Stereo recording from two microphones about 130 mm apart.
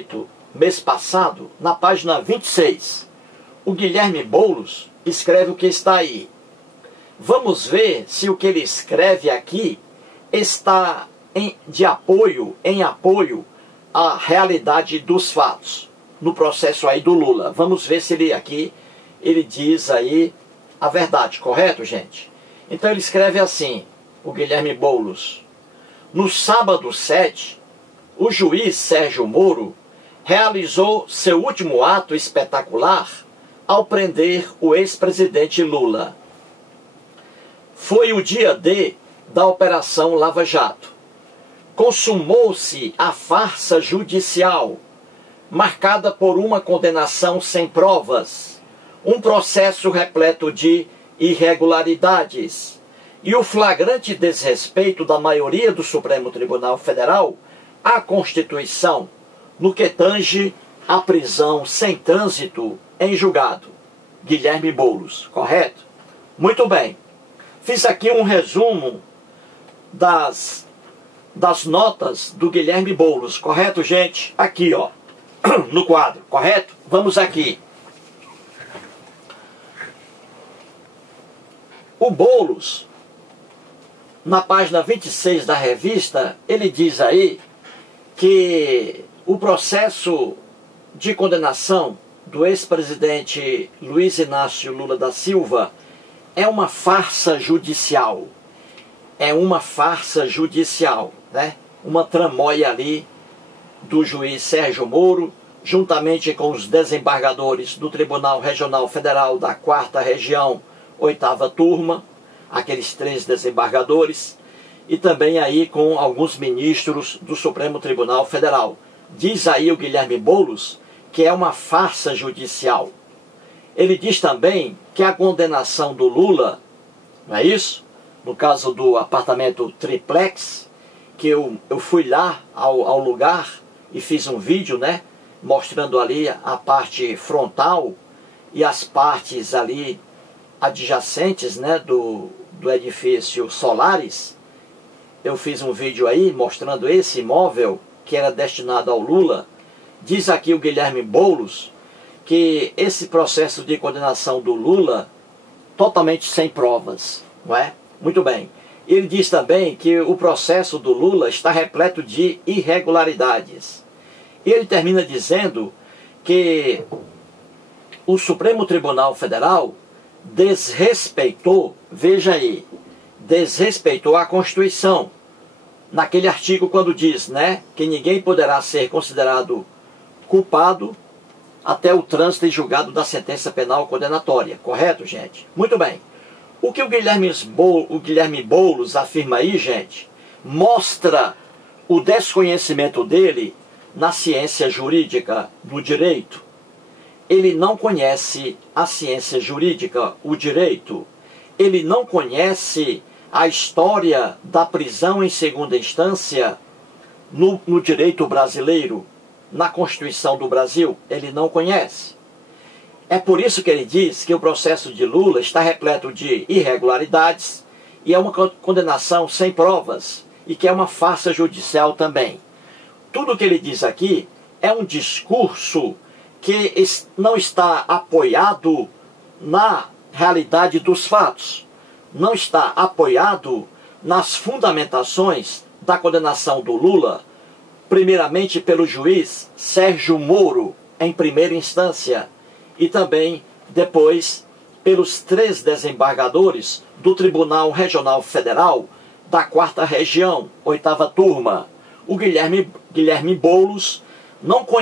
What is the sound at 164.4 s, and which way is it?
Speech, 10° right (ahead or behind).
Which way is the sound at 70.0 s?
15° right (ahead or behind).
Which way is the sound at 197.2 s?
10° right (ahead or behind).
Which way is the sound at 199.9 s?
10° right (ahead or behind).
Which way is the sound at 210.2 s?
10° right (ahead or behind).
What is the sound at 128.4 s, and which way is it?
Speech, 10° right (ahead or behind).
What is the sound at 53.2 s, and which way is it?
A man's voice, 10° right (ahead or behind).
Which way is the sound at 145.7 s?
10° right (ahead or behind).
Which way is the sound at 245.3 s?
10° right (ahead or behind).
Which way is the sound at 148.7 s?
15° right (ahead or behind).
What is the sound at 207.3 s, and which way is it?
Speech, 10° right (ahead or behind).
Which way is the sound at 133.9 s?
10° right (ahead or behind).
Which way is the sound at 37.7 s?
15° right (ahead or behind).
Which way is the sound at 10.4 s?
15° right (ahead or behind).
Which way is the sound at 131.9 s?
10° right (ahead or behind).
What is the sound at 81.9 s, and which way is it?
A man's voice, 10° right (ahead or behind).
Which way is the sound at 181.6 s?
15° right (ahead or behind).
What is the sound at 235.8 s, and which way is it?
Speech, 15° right (ahead or behind).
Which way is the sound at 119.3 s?
10° right (ahead or behind).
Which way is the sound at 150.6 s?
10° right (ahead or behind).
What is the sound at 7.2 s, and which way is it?
A man's voice, 10° right (ahead or behind).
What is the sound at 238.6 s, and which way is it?
Speech, 10° right (ahead or behind).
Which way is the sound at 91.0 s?
10° right (ahead or behind).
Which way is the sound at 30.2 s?
10° right (ahead or behind).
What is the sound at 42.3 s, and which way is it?
Speech, 15° right (ahead or behind).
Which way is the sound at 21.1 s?
15° right (ahead or behind).